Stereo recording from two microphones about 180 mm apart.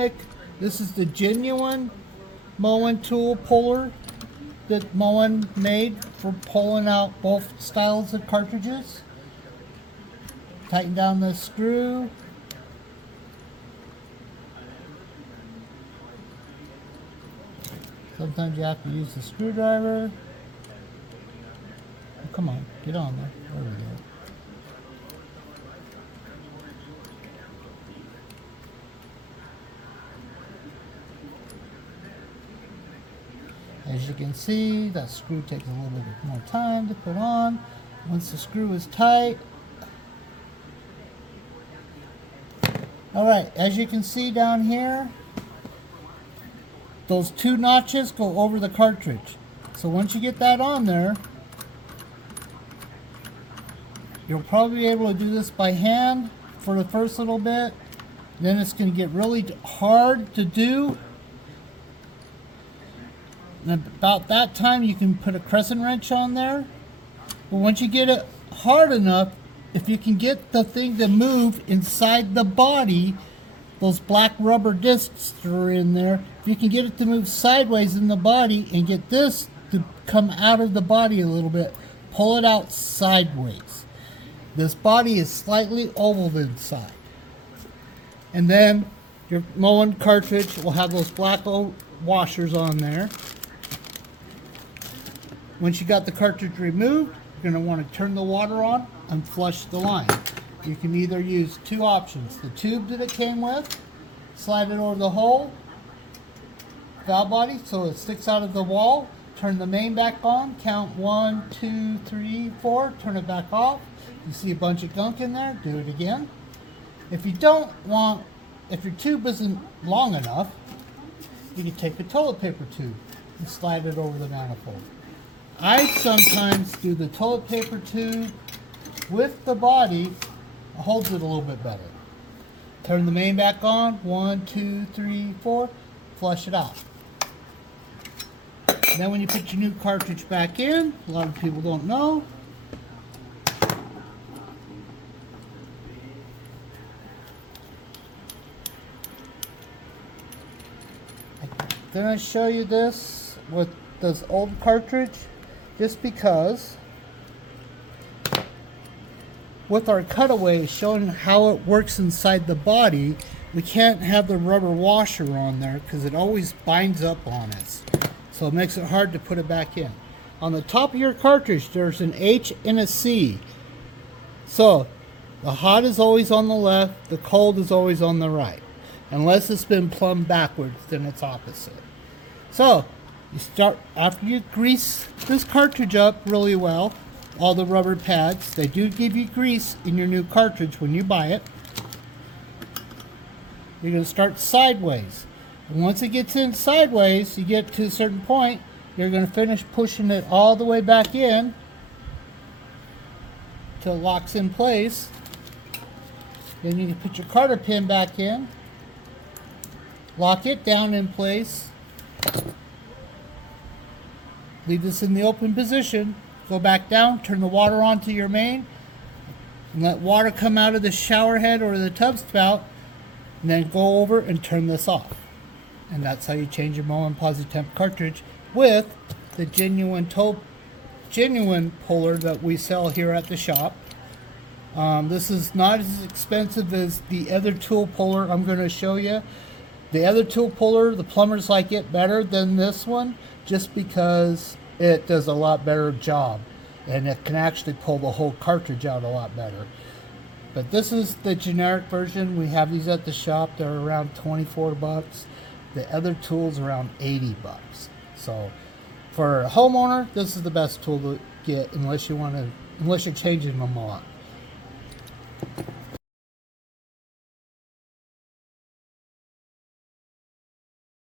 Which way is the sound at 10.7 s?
30° right (ahead or behind).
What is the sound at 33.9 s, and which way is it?
Speech, 25° right (ahead or behind).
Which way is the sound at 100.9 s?
25° right (ahead or behind).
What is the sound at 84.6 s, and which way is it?
Speech, 20° right (ahead or behind).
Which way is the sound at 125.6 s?
40° right (ahead or behind).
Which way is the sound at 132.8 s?
35° right (ahead or behind).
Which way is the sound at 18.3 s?
30° right (ahead or behind).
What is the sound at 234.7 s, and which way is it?
Speech, 45° right (ahead or behind).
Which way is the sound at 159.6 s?
20° right (ahead or behind).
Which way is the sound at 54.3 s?
25° right (ahead or behind).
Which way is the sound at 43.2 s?
25° right (ahead or behind).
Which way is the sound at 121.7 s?
35° right (ahead or behind).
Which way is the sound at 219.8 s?
50° right (ahead or behind).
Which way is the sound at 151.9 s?
30° right (ahead or behind).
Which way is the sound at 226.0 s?
45° right (ahead or behind).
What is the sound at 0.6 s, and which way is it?
Speech, 30° right (ahead or behind).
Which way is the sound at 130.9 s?
30° right (ahead or behind).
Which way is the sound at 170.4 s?
35° right (ahead or behind).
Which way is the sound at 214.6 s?
45° right (ahead or behind).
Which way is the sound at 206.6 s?
30° right (ahead or behind).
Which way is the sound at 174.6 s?
35° right (ahead or behind).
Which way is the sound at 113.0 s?
30° right (ahead or behind).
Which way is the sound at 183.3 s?
35° right (ahead or behind).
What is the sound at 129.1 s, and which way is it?
Speech, 25° right (ahead or behind).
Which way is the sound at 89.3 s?
40° right (ahead or behind).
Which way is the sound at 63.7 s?
35° right (ahead or behind).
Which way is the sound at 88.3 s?
55° right (ahead or behind).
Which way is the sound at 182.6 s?
50° right (ahead or behind).